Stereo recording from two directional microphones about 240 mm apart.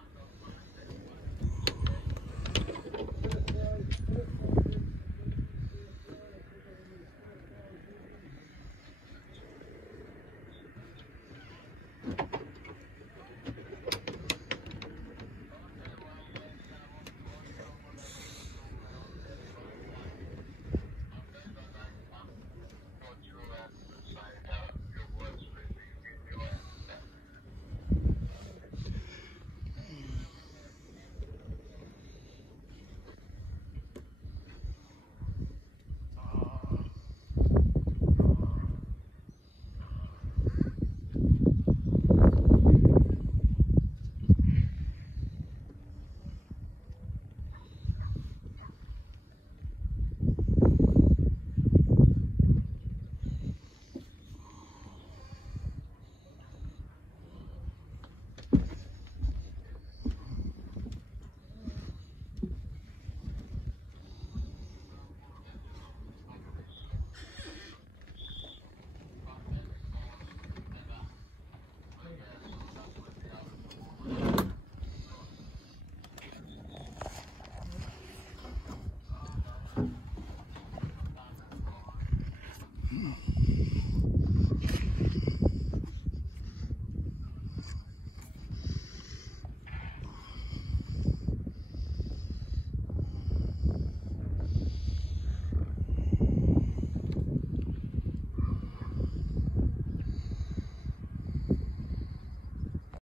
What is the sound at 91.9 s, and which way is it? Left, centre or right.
Vehicle, centre.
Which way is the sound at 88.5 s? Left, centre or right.
Centre.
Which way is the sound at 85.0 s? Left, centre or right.
Centre.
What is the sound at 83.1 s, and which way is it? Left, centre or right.
Speech, centre.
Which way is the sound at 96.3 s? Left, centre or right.
Left.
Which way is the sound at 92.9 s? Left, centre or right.
Centre.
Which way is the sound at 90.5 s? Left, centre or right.
Centre.